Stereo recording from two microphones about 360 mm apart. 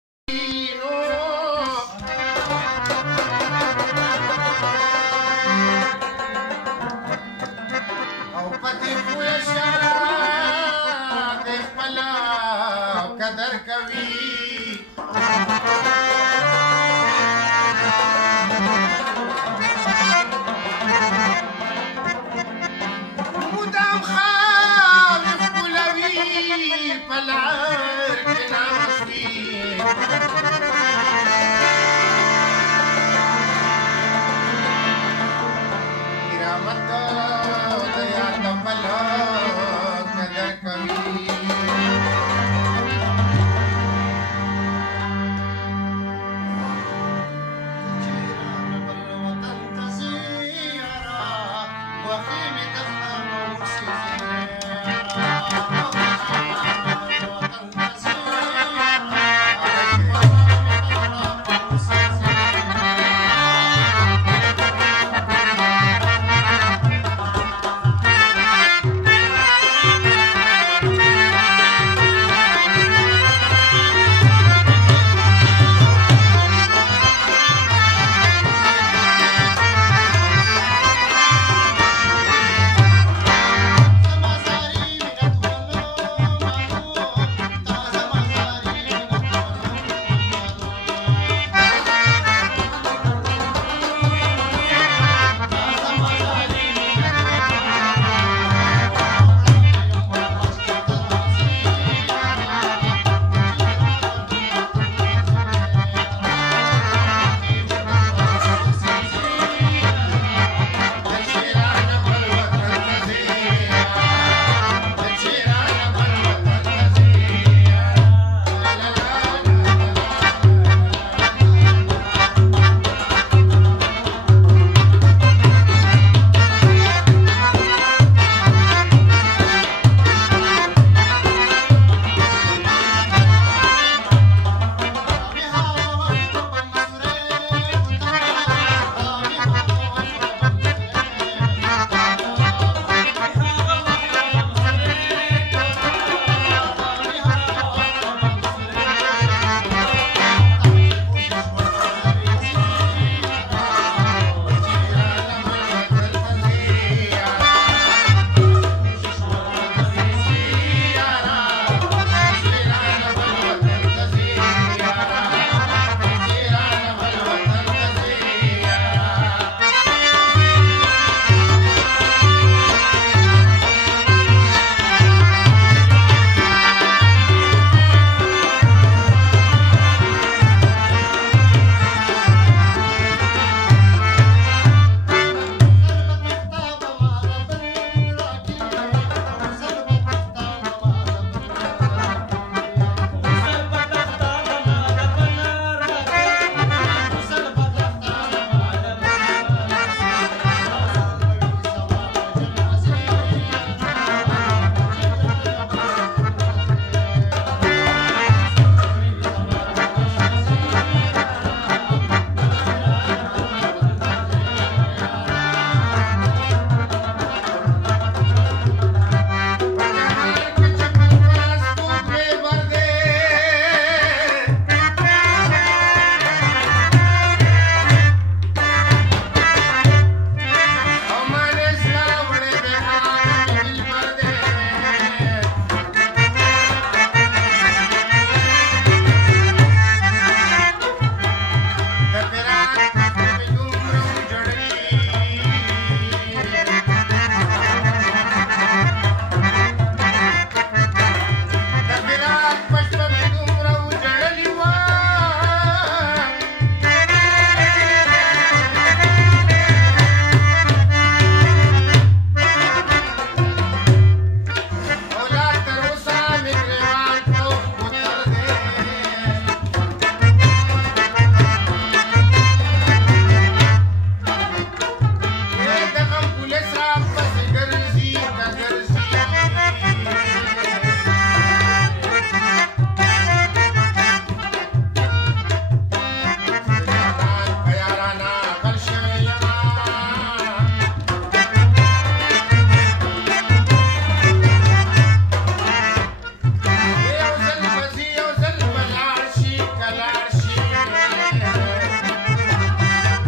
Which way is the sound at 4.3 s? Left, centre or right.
Centre.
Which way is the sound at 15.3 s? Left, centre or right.
Centre.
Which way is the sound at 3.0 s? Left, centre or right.
Centre.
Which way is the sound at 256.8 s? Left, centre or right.
Left.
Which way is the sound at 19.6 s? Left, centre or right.
Centre.